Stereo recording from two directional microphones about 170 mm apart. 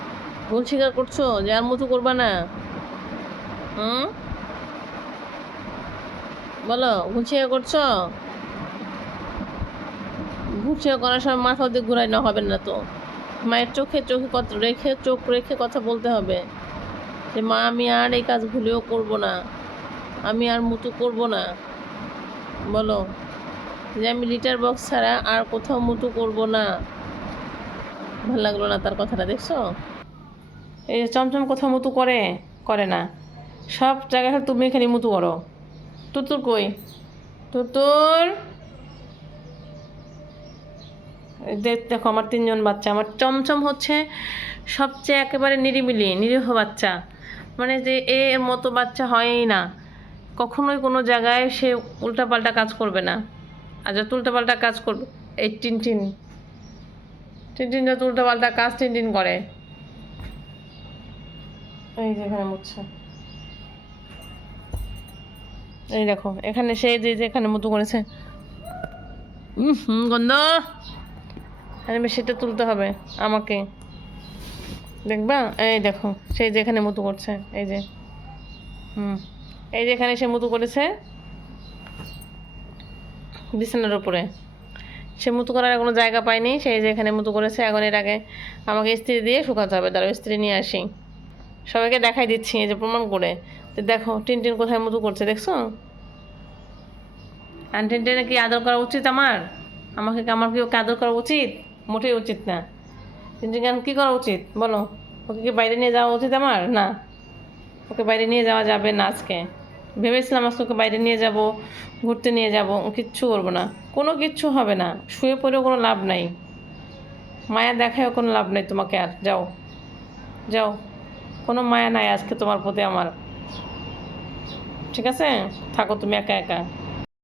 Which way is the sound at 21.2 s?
Centre (ahead or behind).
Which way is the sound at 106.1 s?
15° left (ahead or behind).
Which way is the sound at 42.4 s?
10° left (ahead or behind).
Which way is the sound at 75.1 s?
15° left (ahead or behind).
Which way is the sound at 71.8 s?
10° left (ahead or behind).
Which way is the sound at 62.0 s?
15° left (ahead or behind).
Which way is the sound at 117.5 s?
15° left (ahead or behind).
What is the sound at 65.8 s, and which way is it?
A woman's voice, 25° left (ahead or behind).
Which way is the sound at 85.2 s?
10° left (ahead or behind).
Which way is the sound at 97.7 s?
15° left (ahead or behind).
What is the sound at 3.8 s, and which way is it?
Speech, centre (ahead or behind).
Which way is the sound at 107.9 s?
15° left (ahead or behind).